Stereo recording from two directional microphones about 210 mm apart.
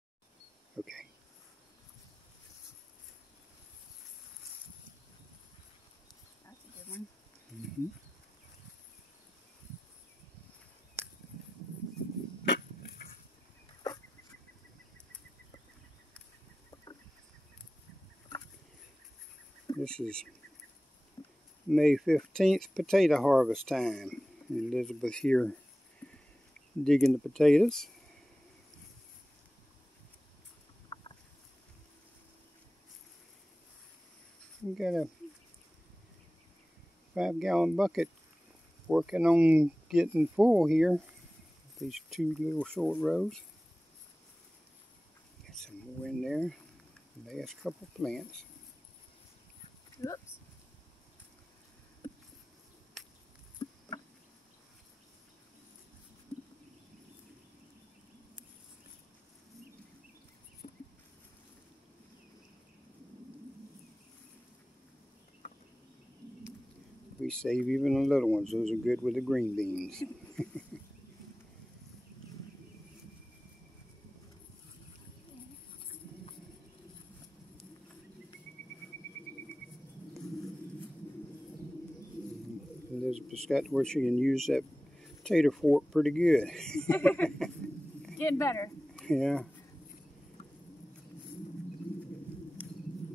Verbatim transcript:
Okay. That's a good one. Mm-hmm. This is May fifteenth, potato harvest time. Elizabeth here digging the potatoes. We got a five gallon bucket working on getting full here. These two little short rows. Got some more in there. Last couple plants. Oops. We save even the little ones. Those are good with the green beans. Elizabeth's got where she can use that potato fork pretty good. Getting better. Yeah.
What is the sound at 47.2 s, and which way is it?
Speech, centre (ahead or behind).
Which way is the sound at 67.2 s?
5° left (ahead or behind).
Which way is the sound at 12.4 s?
55° left (ahead or behind).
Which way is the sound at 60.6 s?
30° left (ahead or behind).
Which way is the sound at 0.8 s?
5° right (ahead or behind).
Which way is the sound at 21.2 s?
20° left (ahead or behind).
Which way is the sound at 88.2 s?
15° left (ahead or behind).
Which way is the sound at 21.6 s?
Centre (ahead or behind).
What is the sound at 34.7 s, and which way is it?
Speech, centre (ahead or behind).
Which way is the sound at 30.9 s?
20° left (ahead or behind).